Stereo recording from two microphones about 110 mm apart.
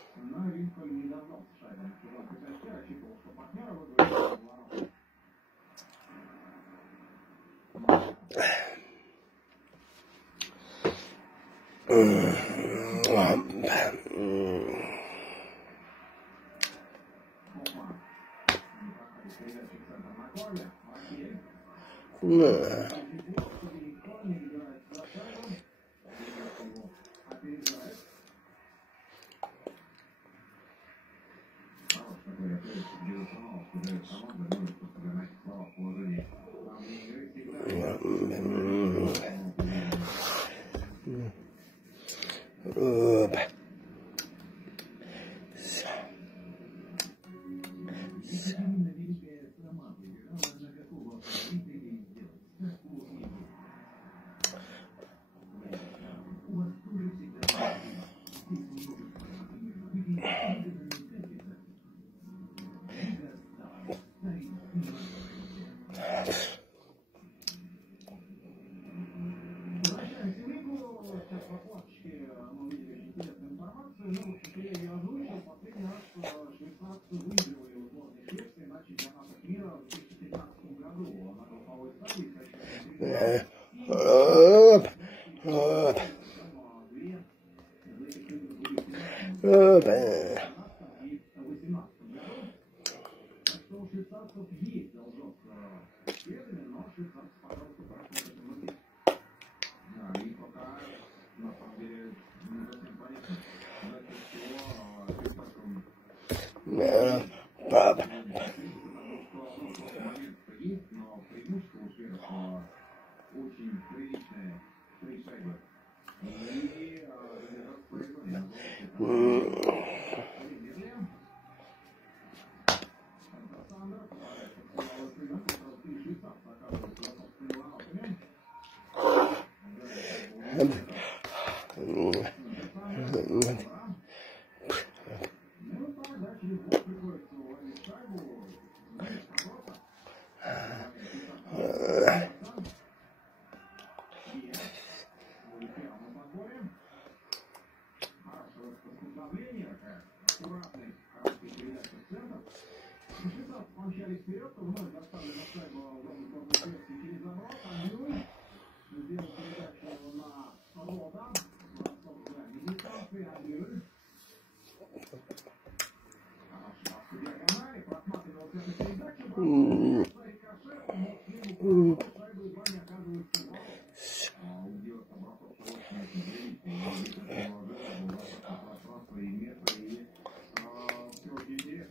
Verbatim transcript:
Но Линкольн не дождался шайбы на чужом пятачке, рассчитывал, что партнера выиграет ворота. Да. Оп, оп, оп. Папа. Очень приличная три шайбы. И помчались вперед, вновь доставлена шайба в зону сборной Швеции через заброс, а Ньюй сделал передачу на Рода, на собственной дистанции, а Ньюй хорошо в диагонали, просматривался эта передача, бросается рикошет, но слева по шайбу едва не оказывается ворот. Уделать обратно очень прилично, и это было пространство и метра, и все очень интересно.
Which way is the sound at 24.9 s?
20° left (ahead or behind).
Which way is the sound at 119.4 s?
20° left (ahead or behind).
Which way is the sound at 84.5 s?
15° left (ahead or behind).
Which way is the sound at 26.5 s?
25° left (ahead or behind).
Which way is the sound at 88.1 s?
20° left (ahead or behind).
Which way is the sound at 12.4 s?
20° left (ahead or behind).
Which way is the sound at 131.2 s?
Centre (ahead or behind).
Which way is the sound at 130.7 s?
25° left (ahead or behind).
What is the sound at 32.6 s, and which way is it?
Music, 25° left (ahead or behind).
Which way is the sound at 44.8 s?
20° left (ahead or behind).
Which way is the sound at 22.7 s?
15° left (ahead or behind).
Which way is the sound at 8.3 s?
25° left (ahead or behind).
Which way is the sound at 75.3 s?
5° left (ahead or behind).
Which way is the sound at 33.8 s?
25° left (ahead or behind).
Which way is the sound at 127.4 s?
20° left (ahead or behind).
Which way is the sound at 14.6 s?
20° left (ahead or behind).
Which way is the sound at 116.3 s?
20° left (ahead or behind).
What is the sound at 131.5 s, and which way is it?
Dog, 15° left (ahead or behind).